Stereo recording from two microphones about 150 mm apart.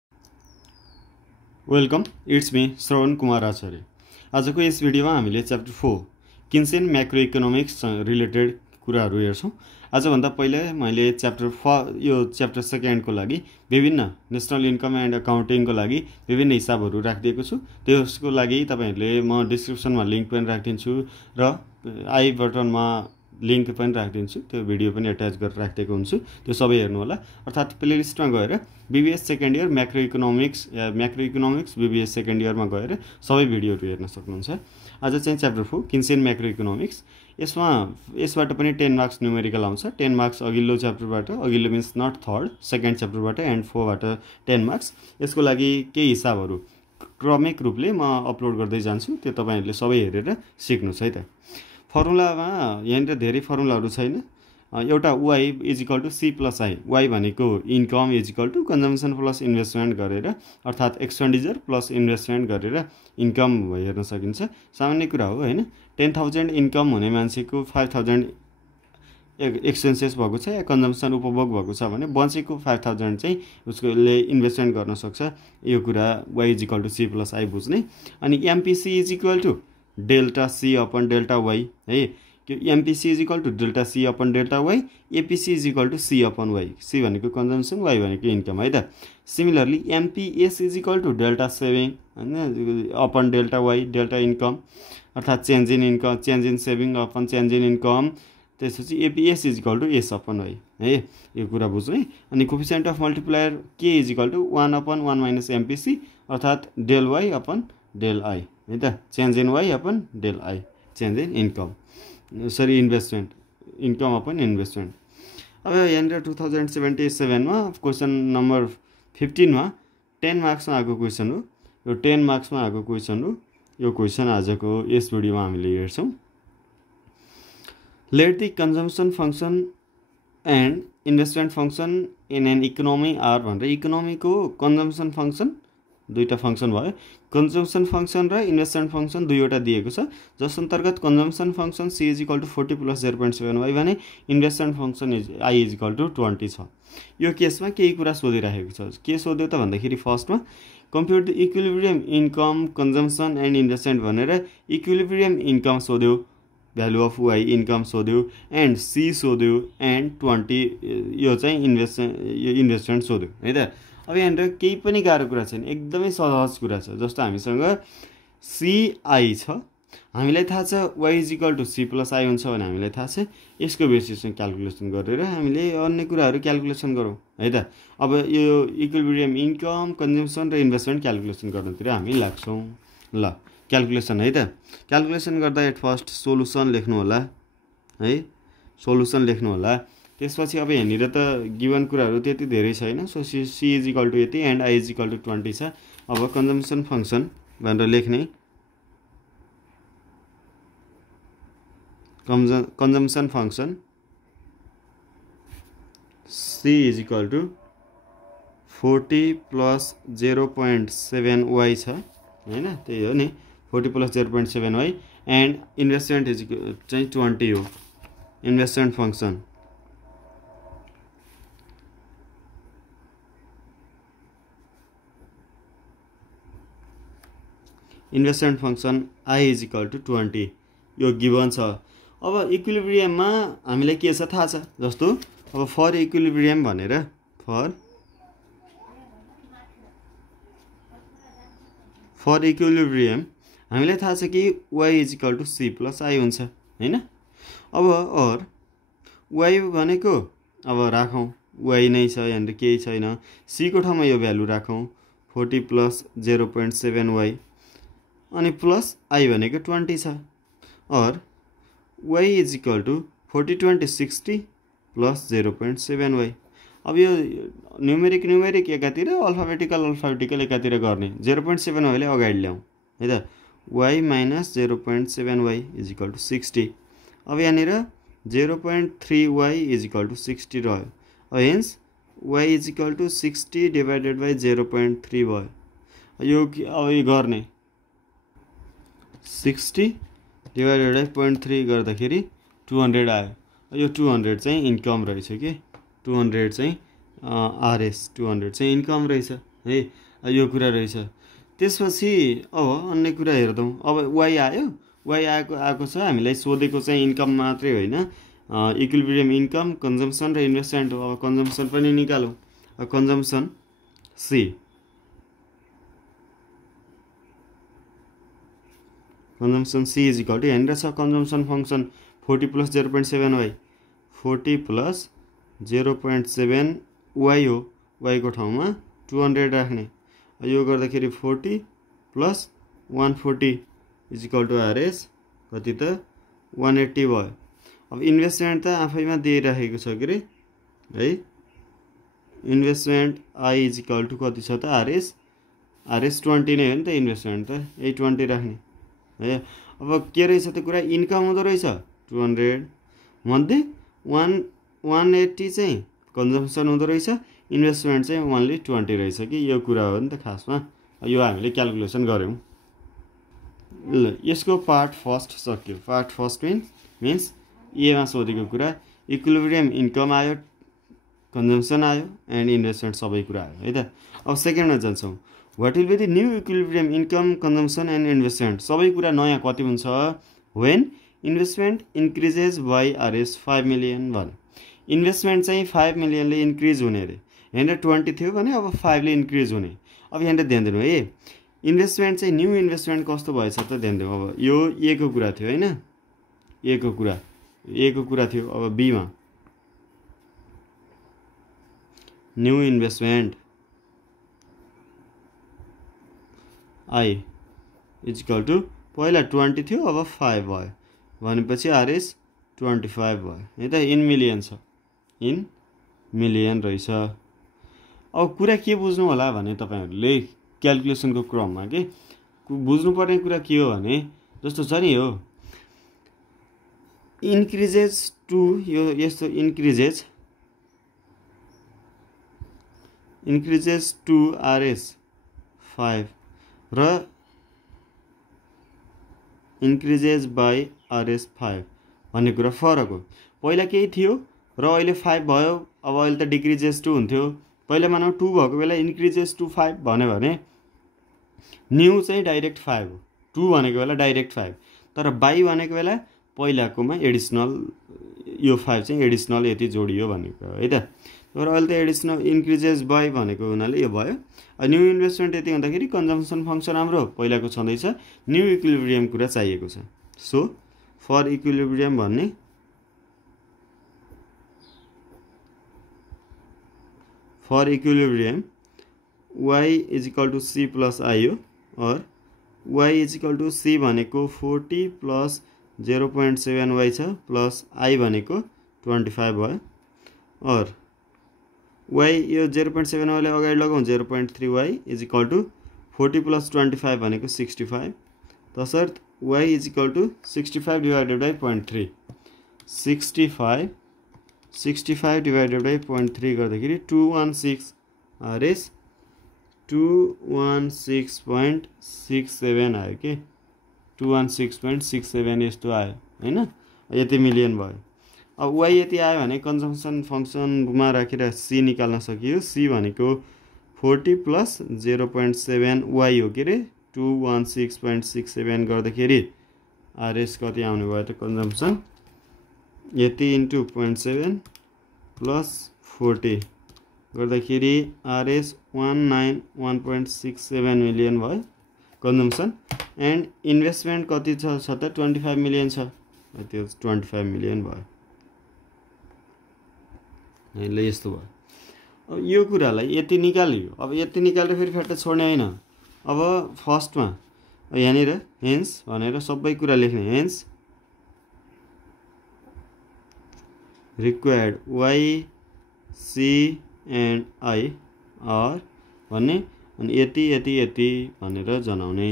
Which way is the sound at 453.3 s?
40° left (ahead or behind).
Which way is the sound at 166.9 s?
40° left (ahead or behind).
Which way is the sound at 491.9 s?
55° left (ahead or behind).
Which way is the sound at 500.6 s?
40° left (ahead or behind).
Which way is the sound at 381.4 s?
55° left (ahead or behind).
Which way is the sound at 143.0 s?
50° left (ahead or behind).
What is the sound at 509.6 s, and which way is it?
Speech, 90° left.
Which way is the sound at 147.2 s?
65° left (ahead or behind).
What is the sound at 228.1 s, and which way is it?
Speech, 60° left (ahead or behind).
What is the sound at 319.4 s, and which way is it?
Speech, 65° left (ahead or behind).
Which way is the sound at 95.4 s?
45° left (ahead or behind).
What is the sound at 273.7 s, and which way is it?
Speech, 60° left (ahead or behind).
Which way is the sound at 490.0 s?
60° left (ahead or behind).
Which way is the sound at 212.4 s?
55° left (ahead or behind).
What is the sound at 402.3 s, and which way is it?
Speech, 55° left (ahead or behind).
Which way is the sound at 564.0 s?
60° left (ahead or behind).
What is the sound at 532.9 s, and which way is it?
Speech, 50° left (ahead or behind).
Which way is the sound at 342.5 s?
65° left (ahead or behind).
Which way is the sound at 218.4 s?
75° left (ahead or behind).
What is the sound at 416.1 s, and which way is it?
A man's voice, 50° left (ahead or behind).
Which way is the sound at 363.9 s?
50° left (ahead or behind).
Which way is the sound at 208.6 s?
90° left.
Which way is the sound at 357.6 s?
55° left (ahead or behind).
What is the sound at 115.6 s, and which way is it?
Speech, 90° left.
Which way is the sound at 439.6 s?
60° left (ahead or behind).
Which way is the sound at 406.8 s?
60° left (ahead or behind).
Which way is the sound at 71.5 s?
50° left (ahead or behind).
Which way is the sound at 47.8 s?
45° left (ahead or behind).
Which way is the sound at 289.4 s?
55° left (ahead or behind).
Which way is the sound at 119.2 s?
60° left (ahead or behind).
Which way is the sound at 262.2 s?
70° left (ahead or behind).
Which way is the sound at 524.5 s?
60° left (ahead or behind).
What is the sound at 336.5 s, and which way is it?
Speech, 65° left (ahead or behind).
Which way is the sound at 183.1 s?
60° left (ahead or behind).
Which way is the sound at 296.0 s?
90° left.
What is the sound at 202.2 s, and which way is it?
Speech, 85° left.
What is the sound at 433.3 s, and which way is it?
A man's voice, 55° left (ahead or behind).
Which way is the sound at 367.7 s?
50° left (ahead or behind).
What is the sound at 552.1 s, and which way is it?
Speech, 75° left (ahead or behind).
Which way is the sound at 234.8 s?
60° left (ahead or behind).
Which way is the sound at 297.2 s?
65° left (ahead or behind).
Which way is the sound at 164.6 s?
40° left (ahead or behind).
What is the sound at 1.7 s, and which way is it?
Speech, 45° left (ahead or behind).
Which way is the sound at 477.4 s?
55° left (ahead or behind).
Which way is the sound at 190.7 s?
55° left (ahead or behind).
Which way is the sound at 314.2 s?
60° left (ahead or behind).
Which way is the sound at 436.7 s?
55° left (ahead or behind).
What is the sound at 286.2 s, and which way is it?
Speech, 65° left (ahead or behind).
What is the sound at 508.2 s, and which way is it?
Speech, 65° left (ahead or behind).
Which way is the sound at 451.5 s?
65° left (ahead or behind).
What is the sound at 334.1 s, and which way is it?
Speech, 75° left (ahead or behind).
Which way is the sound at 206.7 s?
90° left.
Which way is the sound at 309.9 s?
55° left (ahead or behind).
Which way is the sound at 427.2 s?
65° left (ahead or behind).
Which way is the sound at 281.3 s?
75° left (ahead or behind).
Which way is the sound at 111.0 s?
55° left (ahead or behind).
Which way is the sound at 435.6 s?
55° left (ahead or behind).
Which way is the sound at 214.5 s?
50° left (ahead or behind).